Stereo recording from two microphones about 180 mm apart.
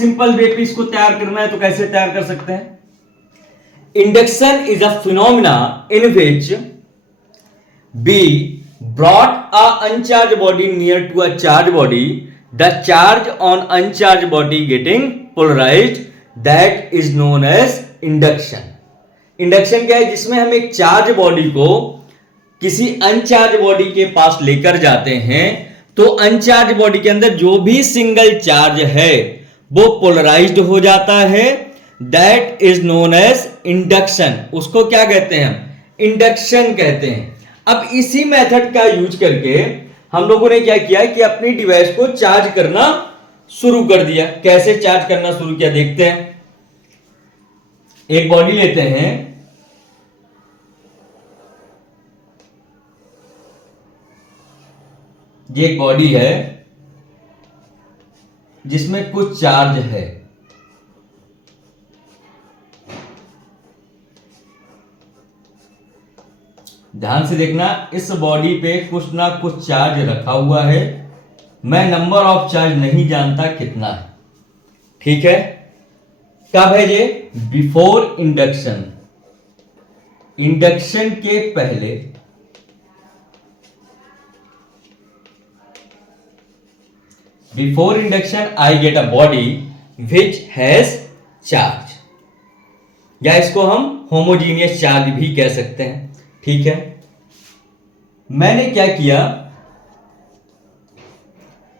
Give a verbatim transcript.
Simple way पे इसको तैयार करना है तो कैसे तैयार कर सकते हैं? Induction is a phenomena in which B brought a uncharged body near to a charged body, the charge on uncharged body getting polarized, that is known as induction. Induction क्या है? जिसमें हम एक चार्ज बॉडी को किसी uncharged body के पास लेकर जाते हैं तो अनचार्ज बॉडी के अंदर जो भी सिंगल चार्ज है वो पोलराइज्ड हो जाता है, that is known as induction. उसको क्या कहते हैं? इंडक्शन कहते हैं. अब इसी मेथड का यूज करके हम लोगों ने क्या किया कि अपनी डिवाइस को चार्ज करना शुरू कर दिया. कैसे चार्ज करना शुरू किया देखते हैं. एक बॉडी लेते हैं, ये एक बॉडी है जिसमें कुछ चार्ज है. ध्यान से देखना, इस बॉडी पे कुछ ना कुछ चार्ज रखा हुआ है. मैं नंबर ऑफ चार्ज नहीं जानता कितना है. ठीक है, कब है ये? Before induction. इंडक्शन के पहले. Before induction I get a body which has charge, या इसको हम होमोजीनियस चार्ज भी कह सकते हैं. ठीक है, मैंने क्या किया,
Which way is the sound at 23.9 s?
60° right (ahead or behind).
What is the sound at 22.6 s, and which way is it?
Speech, 25° right (ahead or behind).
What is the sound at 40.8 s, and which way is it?
Speech, 10° left (ahead or behind).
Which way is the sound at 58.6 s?
20° left (ahead or behind).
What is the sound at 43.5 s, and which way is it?
Speech, 40° left (ahead or behind).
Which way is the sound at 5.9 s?
10° left (ahead or behind).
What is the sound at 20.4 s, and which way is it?
Speech, 20° right (ahead or behind).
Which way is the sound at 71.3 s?
20° left (ahead or behind).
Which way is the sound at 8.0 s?
20° right (ahead or behind).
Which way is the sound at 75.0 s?
45° left (ahead or behind).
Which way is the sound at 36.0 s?
60° right (ahead or behind).